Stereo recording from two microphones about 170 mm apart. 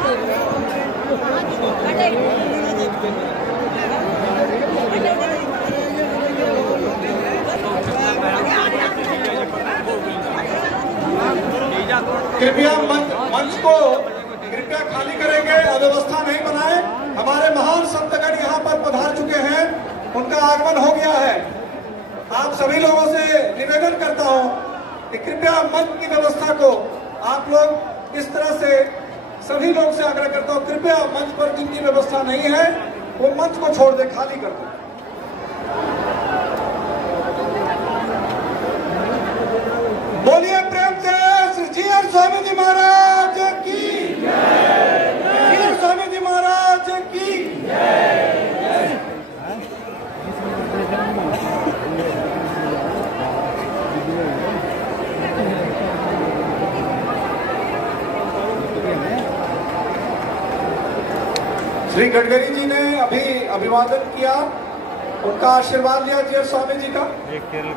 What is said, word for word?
कृपया मंच को कृपया खाली करेंगे, अव्यवस्था नहीं बनाए। हमारे महान संतगण यहाँ पर पधार चुके हैं, उनका आगमन हो गया है। आप सभी लोगों से निवेदन करता हूँ कि कृपया मंच की व्यवस्था को आप लोग इस तरह से, सभी लोग से आग्रह करता हूँ, कृपया मंच पर जिनकी व्यवस्था नहीं है वो मंच को छोड़ दे, खाली कर दो। बोलिए प्रेम से जीयर स्वामी जी महाराज की जय, जीयर स्वामी जी महाराज की जय। श्री गडकरी जी ने अभी अभिवादन किया, उनका आशीर्वाद लिया जीयर स्वामी जी का।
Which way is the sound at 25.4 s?
15° right (ahead or behind).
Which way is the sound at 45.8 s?
15° right (ahead or behind).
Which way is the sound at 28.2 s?
20° right (ahead or behind).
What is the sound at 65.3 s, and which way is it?
A man's voice, 15° right (ahead or behind).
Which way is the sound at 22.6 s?
20° right (ahead or behind).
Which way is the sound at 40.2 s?
20° right (ahead or behind).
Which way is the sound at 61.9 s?
15° right (ahead or behind).